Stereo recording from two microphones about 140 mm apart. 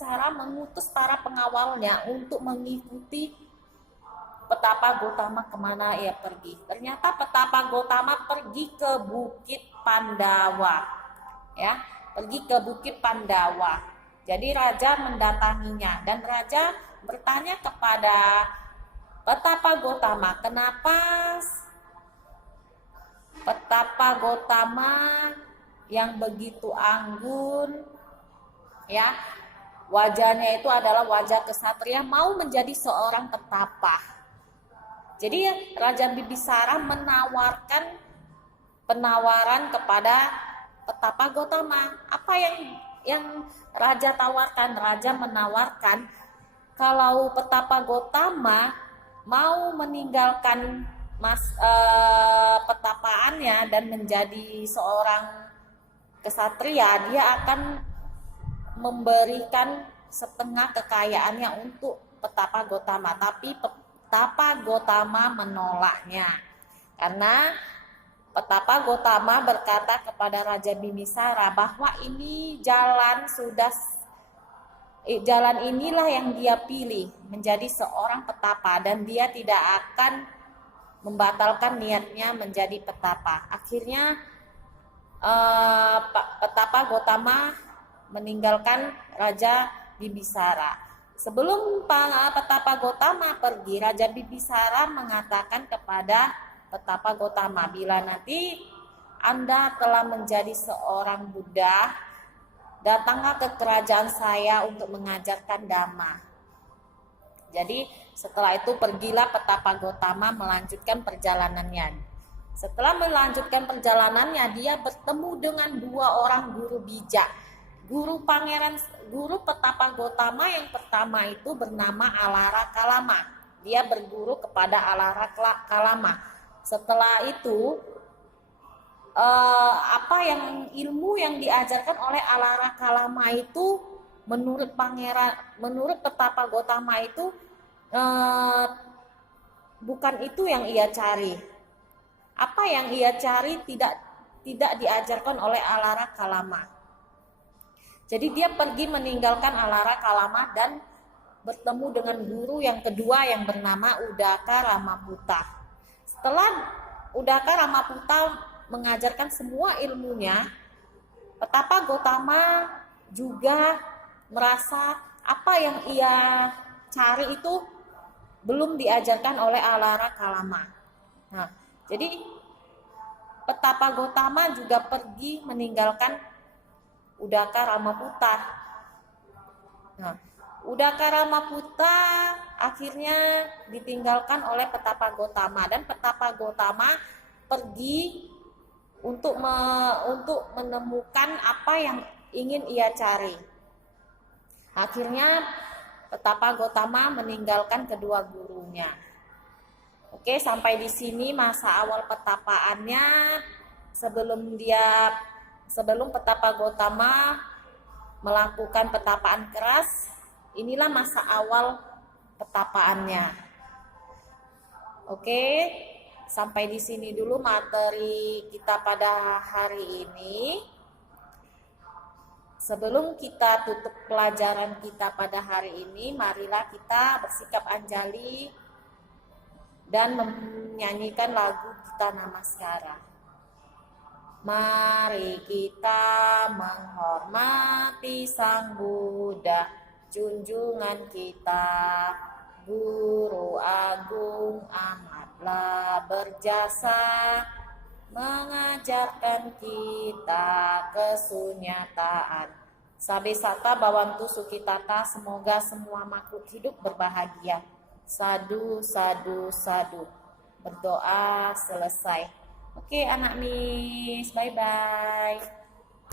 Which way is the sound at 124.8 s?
55° left (ahead or behind).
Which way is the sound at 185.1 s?
20° left (ahead or behind).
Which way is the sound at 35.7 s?
20° left (ahead or behind).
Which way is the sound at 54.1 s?
20° left (ahead or behind).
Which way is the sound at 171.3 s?
50° left (ahead or behind).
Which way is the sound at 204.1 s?
15° left (ahead or behind).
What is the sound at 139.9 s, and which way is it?
A woman's voice, 20° left (ahead or behind).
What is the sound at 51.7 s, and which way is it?
A woman's voice, 20° left (ahead or behind).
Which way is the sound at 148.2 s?
15° left (ahead or behind).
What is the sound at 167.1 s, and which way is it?
A woman's voice, 20° left (ahead or behind).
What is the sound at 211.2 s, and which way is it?
A woman's voice, 20° left (ahead or behind).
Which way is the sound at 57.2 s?
25° left (ahead or behind).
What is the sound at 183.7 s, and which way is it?
A woman's voice, 15° left (ahead or behind).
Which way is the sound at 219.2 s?
55° left (ahead or behind).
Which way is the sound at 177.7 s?
15° left (ahead or behind).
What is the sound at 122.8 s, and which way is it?
A woman's voice, 20° left (ahead or behind).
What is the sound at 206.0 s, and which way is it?
A woman's voice, 20° left (ahead or behind).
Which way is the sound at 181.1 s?
20° left (ahead or behind).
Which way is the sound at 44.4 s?
15° left (ahead or behind).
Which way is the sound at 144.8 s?
20° left (ahead or behind).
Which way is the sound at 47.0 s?
20° left (ahead or behind).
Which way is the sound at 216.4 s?
15° left (ahead or behind).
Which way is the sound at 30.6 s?
15° left (ahead or behind).